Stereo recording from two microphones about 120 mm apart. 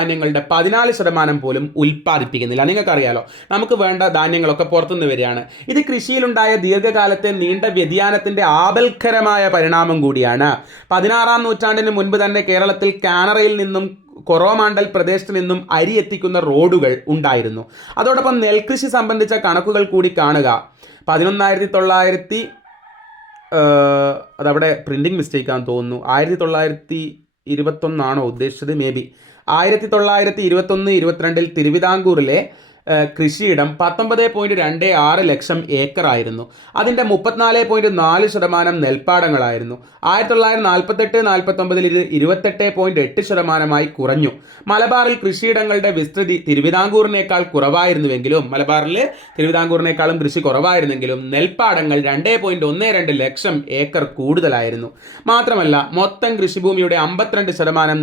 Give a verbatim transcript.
ധാന്യങ്ങളുടെ പതിനാല് ശതമാനം പോലും ഉൽപ്പാദിപ്പിക്കുന്നില്ല. നിങ്ങൾക്കറിയാലോ, നമുക്ക് വേണ്ട ധാന്യങ്ങളൊക്കെ പുറത്തുനിന്ന് വരികയാണ്. ഇത് കൃഷിയിലുണ്ടായ ദീർഘകാലത്തെ നീണ്ട വ്യതിയാനത്തിൻ്റെ ആപൽക്കരമായ പരിണാമം കൂടിയാണ്. പതിനാറാം നൂറ്റാണ്ടിന് മുൻപ് തന്നെ കേരളത്തിൽ കാനറയിൽ നിന്നും കൊറോമാണ്ടൽ പ്രദേശത്ത് നിന്നും അരി എത്തിക്കുന്ന റോഡുകൾ ഉണ്ടായിരുന്നു. അതോടൊപ്പം നെൽകൃഷി സംബന്ധിച്ച കണക്കുകൾ കൂടി കാണുക. പതിനൊന്നായിരത്തി തൊള്ളായിരത്തി അതവിടെ പ്രിൻറ്റിങ് മിസ്റ്റേക്കാന്ന് തോന്നുന്നു. ആയിരത്തി തൊള്ളായിരത്തി ഇരുപത്തൊന്നാണോ ഉദ്ദേശിച്ചത്? മേ ബി ആയിരത്തി തൊള്ളായിരത്തി ഇരുപത്തൊന്ന് ഇരുപത്തിരണ്ടിൽ തിരുവിതാംകൂറിലെ കൃഷിയിടം പത്തൊമ്പത് പോയിൻറ്റ് രണ്ട് ആറ് ലക്ഷം ഏക്കറായിരുന്നു. അതിൻ്റെ മുപ്പത്തിനാല് പോയിൻറ്റ് നാല് ശതമാനം നെൽപ്പാടങ്ങളായിരുന്നു. ആയിരത്തി തൊള്ളായിരത്തി നാൽപ്പത്തെട്ട് നാൽപ്പത്തൊമ്പതിൽ ഇത് ഇരുപത്തെട്ട് പോയിൻറ്റ് എട്ട് ശതമാനമായി കുറഞ്ഞു. മലബാറിൽ കൃഷിയിടങ്ങളുടെ വിസ്തൃതി തിരുവിതാംകൂറിനേക്കാൾ കുറവായിരുന്നുവെങ്കിലും മലബാറിൽ തിരുവിതാംകൂറിനേക്കാളും കൃഷി കുറവായിരുന്നെങ്കിലും നെൽപ്പാടങ്ങൾ രണ്ട് പോയിൻറ്റ് ഒന്ന് രണ്ട് ലക്ഷം ഏക്കർ കൂടുതലായിരുന്നു. മാത്രമല്ല, മൊത്തം കൃഷിഭൂമിയുടെ അമ്പത്തിരണ്ട് ശതമാനം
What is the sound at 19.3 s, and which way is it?
Speech, 30° right (ahead or behind).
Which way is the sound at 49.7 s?
25° right (ahead or behind).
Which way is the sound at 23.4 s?
25° right (ahead or behind).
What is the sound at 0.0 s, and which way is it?
Speech, 45° right (ahead or behind).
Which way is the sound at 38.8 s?
35° right (ahead or behind).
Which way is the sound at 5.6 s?
35° right (ahead or behind).